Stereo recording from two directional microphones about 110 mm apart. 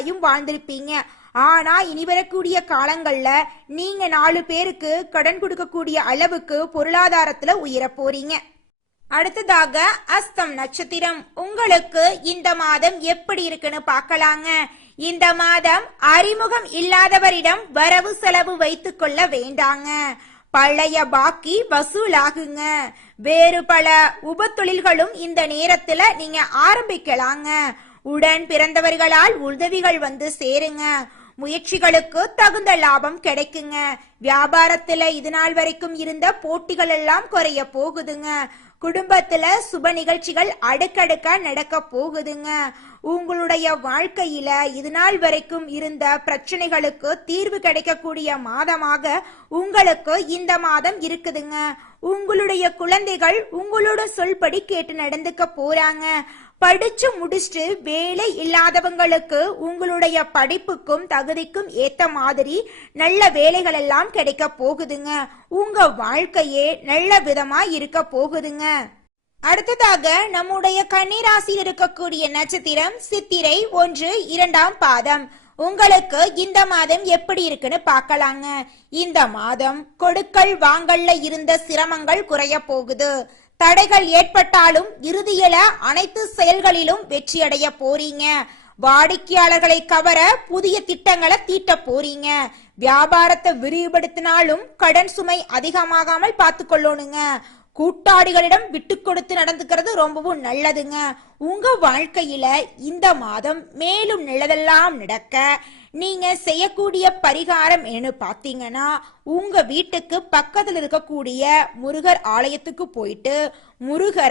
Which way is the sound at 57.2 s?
30° left (ahead or behind).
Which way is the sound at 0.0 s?
30° left (ahead or behind).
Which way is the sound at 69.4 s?
40° left (ahead or behind).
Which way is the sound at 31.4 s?
15° left (ahead or behind).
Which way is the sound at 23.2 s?
15° left (ahead or behind).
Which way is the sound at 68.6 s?
35° left (ahead or behind).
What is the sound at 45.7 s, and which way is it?
A woman's voice, 30° left (ahead or behind).